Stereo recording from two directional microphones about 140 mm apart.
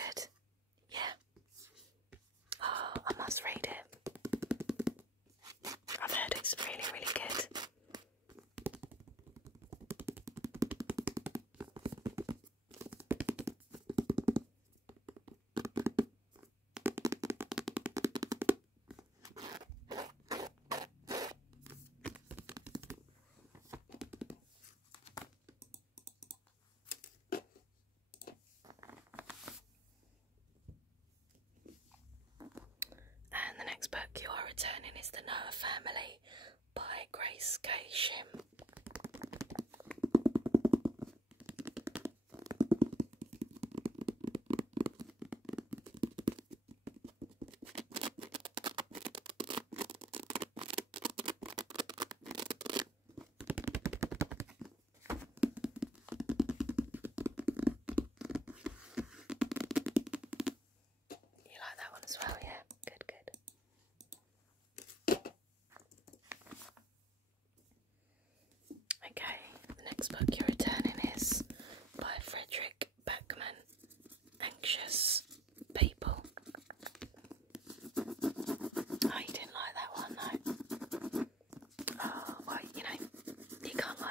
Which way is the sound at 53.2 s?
10° right (ahead or behind).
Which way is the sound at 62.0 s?
25° right (ahead or behind).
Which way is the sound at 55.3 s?
10° right (ahead or behind).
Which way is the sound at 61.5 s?
Centre (ahead or behind).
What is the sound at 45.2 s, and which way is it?
Hands, 5° right (ahead or behind).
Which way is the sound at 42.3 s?
25° right (ahead or behind).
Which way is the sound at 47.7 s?
35° right (ahead or behind).